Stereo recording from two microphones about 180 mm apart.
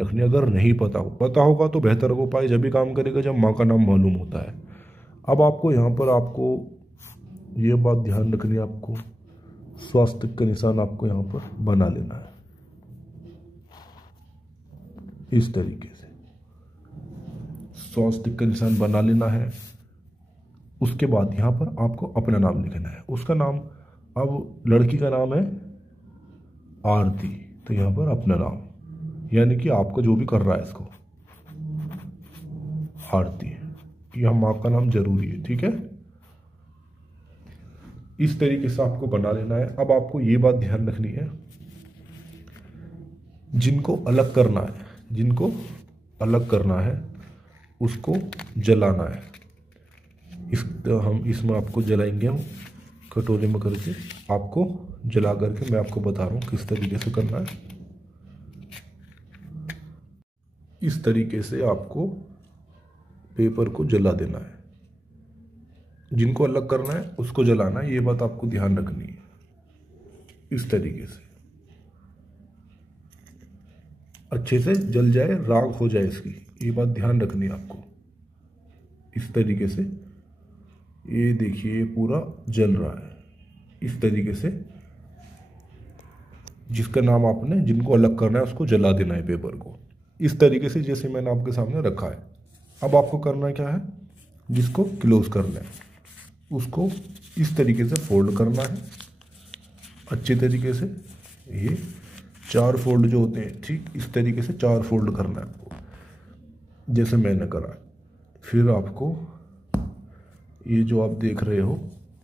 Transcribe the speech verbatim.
रखनी। अगर नहीं पता हो पता होगा तो बेहतर हो पाए जब भी काम करेगा जब माँ का नाम मालूम होता है। अब आपको यहाँ पर आपको ये बात ध्यान रखनी है, आपको स्वास्थ्य का निशान आपको यहाँ पर बना लेना है इस तरीके से, स्वास्थ्य का निशान बना लेना है। उसके बाद यहाँ पर आपको अपना नाम लिखना है। उसका नाम, अब लड़की का नाम है आरती, तो यहाँ पर अपना नाम यानी कि आपका जो भी कर रहा है इसको आरती, यह माँ का नाम जरूरी है, ठीक है। इस तरीके से आपको बना लेना है। अब आपको ये बात ध्यान रखनी है, जिनको अलग करना है, जिनको अलग करना है उसको जलाना है। इस हम इसमें आपको जलाएंगे, हम कटोरे में करके आपको जला करके मैं आपको बता रहा हूँ किस तरीके से करना है। इस तरीके से आपको पेपर को जला देना है। जिनको अलग करना है उसको जलाना है, ये बात आपको ध्यान रखनी है। इस तरीके से अच्छे से जल जाए, राख हो जाए इसकी, ये बात ध्यान रखनी है आपको। इस तरीके से ये देखिए ये पूरा जल रहा है। इस तरीके से जिसका नाम आपने, जिनको अलग करना है उसको जला देना है पेपर को, इस तरीके से जैसे मैंने आपके सामने रखा है। अब आपको करना क्या है, जिसको क्लोज करना है उसको इस तरीके से फोल्ड करना है अच्छे तरीके से। ये चार फोल्ड जो होते हैं, ठीक इस तरीके से चार फोल्ड करना है आपको जैसे मैंने करा है। फिर आपको ये जो आप देख रहे हो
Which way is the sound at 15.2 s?
25° left (ahead or behind).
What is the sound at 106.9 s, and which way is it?
Speech, centre (ahead or behind).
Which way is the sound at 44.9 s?
Centre (ahead or behind).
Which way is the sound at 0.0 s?
Centre (ahead or behind).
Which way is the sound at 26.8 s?
10° left (ahead or behind).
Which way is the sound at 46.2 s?
5° left (ahead or behind).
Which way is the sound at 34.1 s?
5° left (ahead or behind).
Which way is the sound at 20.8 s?
5° left (ahead or behind).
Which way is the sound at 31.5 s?
15° left (ahead or behind).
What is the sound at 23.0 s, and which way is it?
Speech, 10° left (ahead or behind).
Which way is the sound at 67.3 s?
5° right (ahead or behind).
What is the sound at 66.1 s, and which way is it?
Speech, 10° right (ahead or behind).